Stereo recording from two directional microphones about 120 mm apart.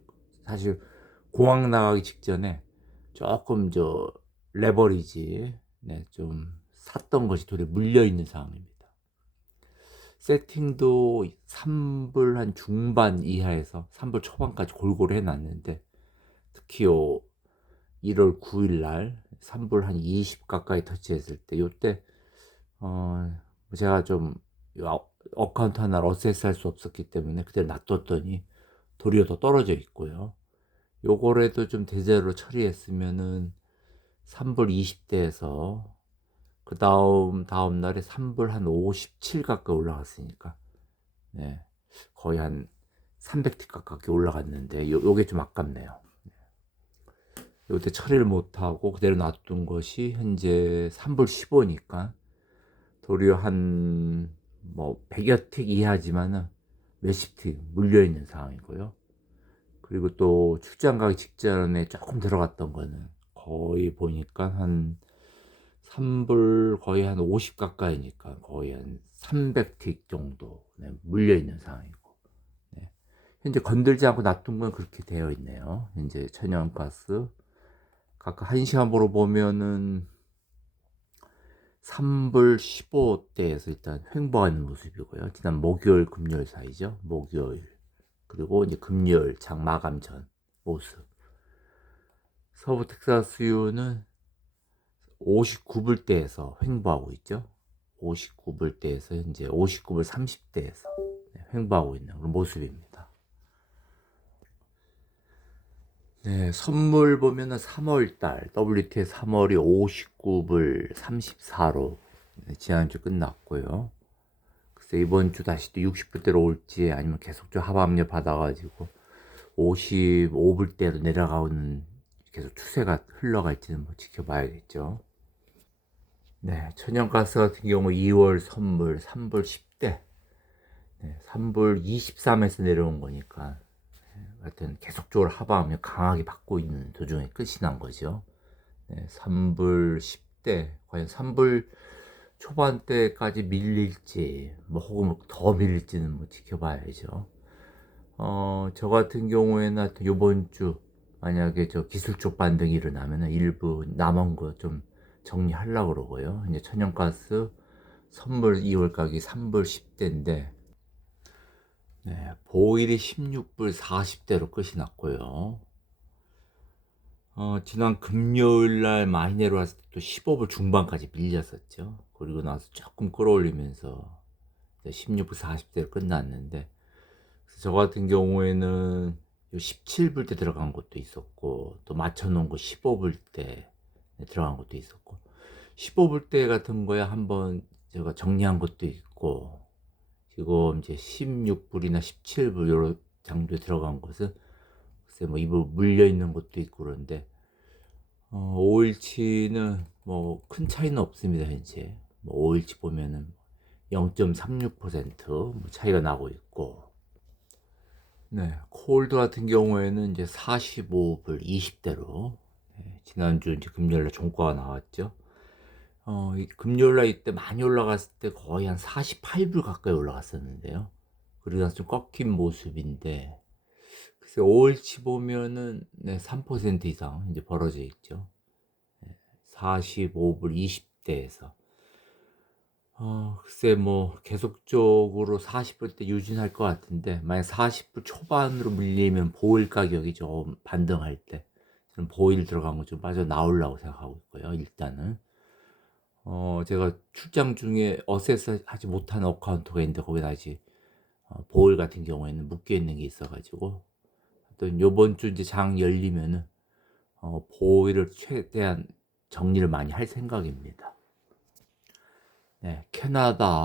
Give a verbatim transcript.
사실 공항 나가기 직전에 조금 저 레버리지 네, 좀 샀던 것이 도리어 물려있는 상황입니다. 세팅도 삼 불 한 중반 이하에서 삼 불 초반까지 골고루 해놨는데 특히 요 일월 구일 날 삼 불 한 이십 가까이 터치했을 때 요때 어 제가 좀 어카운트 하나를 어세스 할 수 없었기 때문에 그때 놔뒀더니 도리어 더 떨어져 있고요. 요거라도 좀 대제로 처리했으면은 삼 불 이십 대에서 그 다음 다음 날에 삼 불 한 오십칠 가까이 올라갔으니까 네, 거의 한 삼백 티 가깝게 올라갔는데 요, 요게 좀 아깝네요. 요때 처리를 못하고 그대로 놔둔 것이 현재 삼 불 십오니까 도리어 한 뭐 백여 틱 이하지만은 몇십 틱 물려있는 상황이고요. 그리고 또 출장 가기 직전에 조금 들어갔던 거는 거의 보니까 한 삼 불 거의 한 오십 가까이니까 거의 한 삼백 틱 정도 네, 물려있는 상황이고 네. 현재 건들지 않고 놔둔 건 그렇게 되어 있네요. 현재 천연가스 각각 한 시간으로 보면은 삼 불 십오 대에서 일단 횡보하는 모습이고요. 지난 목요일 금요일 사이죠. 목요일 그리고 이제 금요일 장 마감 전 모습. 서부 텍사스유는 오십구 불대에서 횡보하고 있죠. 오십구 불대에서 현재 오십구 불 삼십 대에서 횡보하고 있는 그런 모습입니다. 네, 선물 보면은 삼월달 더블유티아이 삼월이 오십구 불 삼십사로 네, 지난주 끝났고요. 글쎄 이번 주 다시 또 육십 불대로 올지 아니면 계속 좀 하방압력 받아가지고 오십오 불대로 내려가는 계속 추세가 흘러갈지는 뭐 지켜봐야겠죠. 네, 천연가스 같은 경우 이월 선물 삼 불 십 대 네, 삼 불 이십삼에서 내려온 거니까 하여튼 계속적으로 하방압력 강하게 받고 있는 도중에 끝이 난 거죠. 네, 삼 불 십 대 과연 삼 불 초반대까지 밀릴지 뭐 혹은 더 밀릴지는 뭐 지켜봐야죠. 어, 저 같은 경우에는 하여튼 요번 주 만약에 저 기술 쪽 반등이 일어나면은 일부 남은 거 좀 정리하려고 그러고요. 이제 천연가스 선물 이월 가격이 삼 불 십 대인데 네, 보일이 십육 불 사십 대로 끝이 났고요. 어, 지난 금요일 날 많이 내려왔을 때 또 십오 불 중반까지 밀렸었죠. 그리고 나서 조금 끌어올리면서 십육 불 사십 대로 끝났는데 저 같은 경우에는 십칠 불대 들어간 것도 있었고 또 맞춰놓은 거 십오 불대 들어간 것도 있었고 십오 불대 같은 거야 한번 제가 정리한 것도 있고 지금 이제 십육 불이나 십칠 불 이런 정도에 들어간 것은 글쎄 뭐 입으로 물려 있는 것도 있고 그런데 어, 오일치는 뭐 큰 차이는 없습니다. 현재 뭐 오일치 보면은 영 점 삼육 퍼센트 뭐 차이가 나고 있고 네, 콜드 같은 경우에는 이제 사십오 불 이십 대로 네, 지난주 이제 금요일날 종가가 나왔죠. 어, 금요일날 이때 많이 올라갔을 때 거의 한 사십팔 불 가까이 올라갔었는데요. 그러고 나서 좀 꺾인 모습인데 글쎄 오일치 보면은 네, 삼 퍼센트 이상 이제 벌어져 있죠. 네, 사십오 불 이십 대에서 어, 글쎄 뭐 계속적으로 사십 불대 유지할 것 같은데 만약 사십 불 초반으로 밀리면 보일 가격이 좀 반등할 때 저는 보일 들어간 거 좀 빠져나오려고 생각하고 있고요. 일단은 어, 제가 출장 중에 어세스 하지 못한 어카운트가 있는데 거기다 아직 어, 보일 같은 경우에는 묶여 있는 게 있어가지고 또 요번 주 이제 장 열리면은 어, 보일을 최대한 정리를 많이 할 생각입니다. 네, 캐나다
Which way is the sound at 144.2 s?
30° right (ahead or behind).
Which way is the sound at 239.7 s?
35° right (ahead or behind).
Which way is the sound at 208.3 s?
35° right (ahead or behind).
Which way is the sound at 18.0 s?
40° right (ahead or behind).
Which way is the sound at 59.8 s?
20° right (ahead or behind).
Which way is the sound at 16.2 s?
50° right (ahead or behind).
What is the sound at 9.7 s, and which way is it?
Speech, 35° right (ahead or behind).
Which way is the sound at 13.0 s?
40° right (ahead or behind).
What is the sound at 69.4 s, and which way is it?
Speech, 25° right (ahead or behind).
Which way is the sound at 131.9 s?
35° right (ahead or behind).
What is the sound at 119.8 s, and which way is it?
Speech, 20° right (ahead or behind).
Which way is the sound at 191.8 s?
40° right (ahead or behind).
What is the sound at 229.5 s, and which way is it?
Speech, 50° right (ahead or behind).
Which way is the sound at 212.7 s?
65° right (ahead or behind).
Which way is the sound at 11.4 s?
40° right (ahead or behind).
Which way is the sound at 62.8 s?
50° right (ahead or behind).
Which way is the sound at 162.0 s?
35° right (ahead or behind).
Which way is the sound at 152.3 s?
30° right (ahead or behind).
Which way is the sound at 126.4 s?
20° right (ahead or behind).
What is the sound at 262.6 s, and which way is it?
Speech, 45° right (ahead or behind).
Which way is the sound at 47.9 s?
40° right (ahead or behind).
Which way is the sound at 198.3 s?
50° right (ahead or behind).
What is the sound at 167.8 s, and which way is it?
Speech, 50° right (ahead or behind).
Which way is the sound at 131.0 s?
20° right (ahead or behind).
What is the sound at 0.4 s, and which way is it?
Speech, 30° right (ahead or behind).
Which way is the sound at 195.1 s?
45° right (ahead or behind).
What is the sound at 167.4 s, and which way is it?
Speech, 50° right (ahead or behind).